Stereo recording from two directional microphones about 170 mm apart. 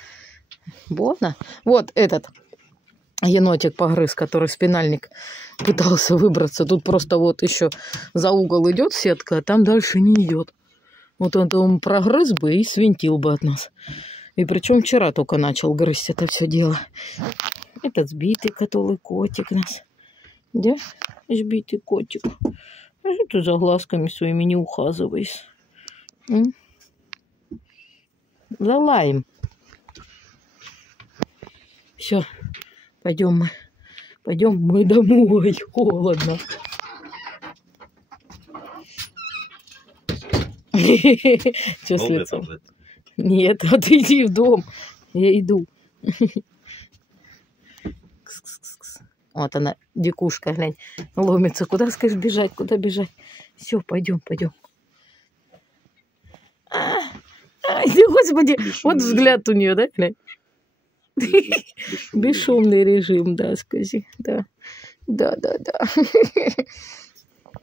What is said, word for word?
Больно. Вот этот енотик погрыз, который спинальник пытался выбраться. Тут просто вот еще за угол идет сетка, а там дальше не идет. Вот он там прогрыз бы и свинтил бы от нас. И причем вчера только начал грызть это все дело. Этот сбитый котовый котик у нас. Да? Сбитый котик. А что ты за глазками своими не ухаживаешь? М? Залаем. Все, пойдем мы. Пойдем мы домой. Холодно. Что с лицом? Нет, отойди в дом. Я иду. Вот она, дикушка, глянь, ломится. Куда, скажешь, бежать? Куда бежать? Все, пойдем, пойдем. А, ай, господи, вот взгляд у нее, да, глянь? Бесшумный, Бесшумный режим, да, скажи, да, да, да, да.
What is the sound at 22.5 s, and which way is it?
Speech, 40° left (ahead or behind).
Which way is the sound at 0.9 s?
Centre (ahead or behind).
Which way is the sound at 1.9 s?
35° left (ahead or behind).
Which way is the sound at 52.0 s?
20° left (ahead or behind).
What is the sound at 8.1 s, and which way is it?
Speech, 30° left (ahead or behind).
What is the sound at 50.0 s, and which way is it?
Speech, 15° left (ahead or behind).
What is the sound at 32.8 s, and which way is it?
Speech, 25° left (ahead or behind).